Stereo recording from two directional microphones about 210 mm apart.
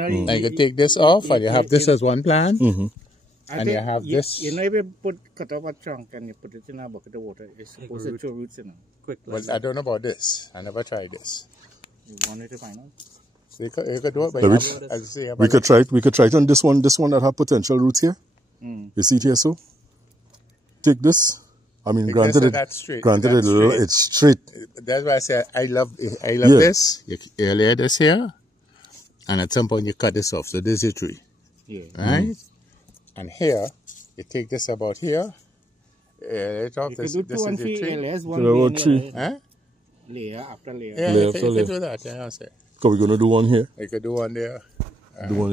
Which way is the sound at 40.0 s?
30° right (ahead or behind).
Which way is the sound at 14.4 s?
20° right (ahead or behind).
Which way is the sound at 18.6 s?
40° right (ahead or behind).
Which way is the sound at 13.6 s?
20° left (ahead or behind).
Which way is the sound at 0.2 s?
25° left (ahead or behind).